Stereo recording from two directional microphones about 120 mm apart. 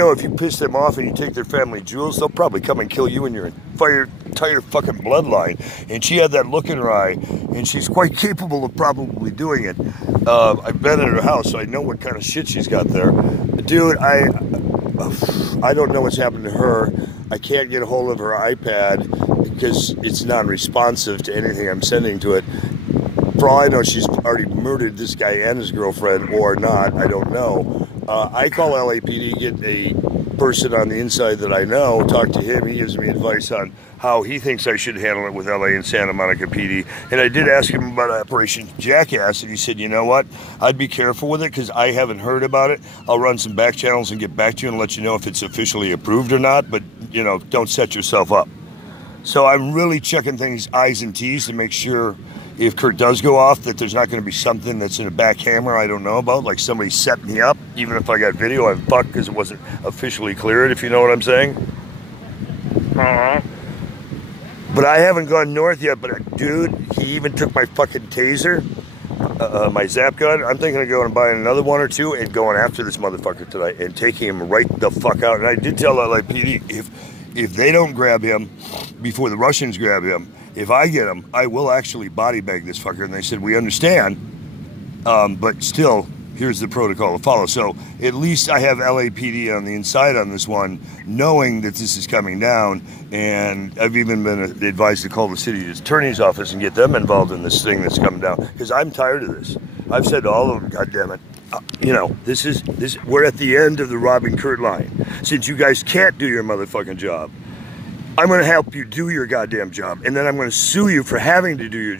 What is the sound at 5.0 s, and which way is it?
Speech, 55° left (ahead or behind).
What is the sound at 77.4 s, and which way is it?
Speech, 60° left (ahead or behind).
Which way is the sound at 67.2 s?
25° left (ahead or behind).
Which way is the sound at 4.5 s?
40° left (ahead or behind).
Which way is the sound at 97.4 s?
30° left (ahead or behind).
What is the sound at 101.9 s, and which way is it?
A man's voice, 15° left (ahead or behind).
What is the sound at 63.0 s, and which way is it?
Vehicle, 65° left (ahead or behind).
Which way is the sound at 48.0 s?
30° left (ahead or behind).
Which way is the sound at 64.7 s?
25° left (ahead or behind).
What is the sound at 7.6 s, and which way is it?
Speech, 25° left (ahead or behind).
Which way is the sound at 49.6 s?
50° left (ahead or behind).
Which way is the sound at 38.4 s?
60° left (ahead or behind).